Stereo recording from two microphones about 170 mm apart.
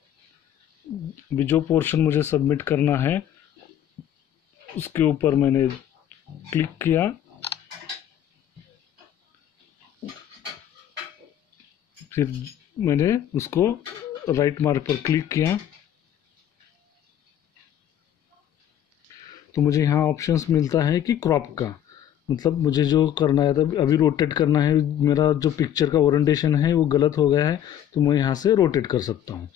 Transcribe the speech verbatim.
जो पोर्शन मुझे सबमिट करना है उसके ऊपर मैंने क्लिक किया। फिर मैंने उसको राइट मार्क पर क्लिक किया तो मुझे यहाँ ऑप्शंस मिलता है कि क्रॉप का, मतलब मुझे जो करना है तब अभी रोटेट करना है, मेरा जो पिक्चर का ओरिएंटेशन है वो गलत हो गया है तो मैं यहाँ से रोटेट कर सकता हूँ।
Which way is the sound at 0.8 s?
10° left (ahead or behind).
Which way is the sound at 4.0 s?
15° left (ahead or behind).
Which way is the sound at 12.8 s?
15° left (ahead or behind).